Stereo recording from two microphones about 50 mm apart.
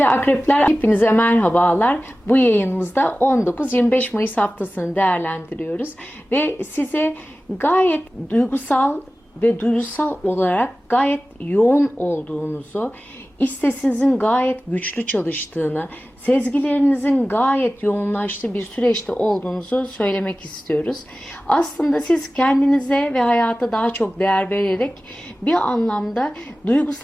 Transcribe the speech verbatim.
Akrepler, hepinize merhabalar. Bu yayınımızda on dokuz yirmi beş Mayıs haftasını değerlendiriyoruz ve size gayet duygusal ve duygusal olarak gayet yoğun olduğunuzu, iç sesinizin gayet güçlü çalıştığını, sezgilerinizin gayet yoğunlaştığı bir süreçte olduğunuzu söylemek istiyoruz. Aslında siz kendinize ve hayata daha çok değer vererek bir anlamda duygusal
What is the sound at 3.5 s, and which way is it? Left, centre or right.
A woman's voice, left.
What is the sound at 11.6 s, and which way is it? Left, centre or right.
Speech, left.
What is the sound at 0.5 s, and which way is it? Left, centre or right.
A woman's voice, left.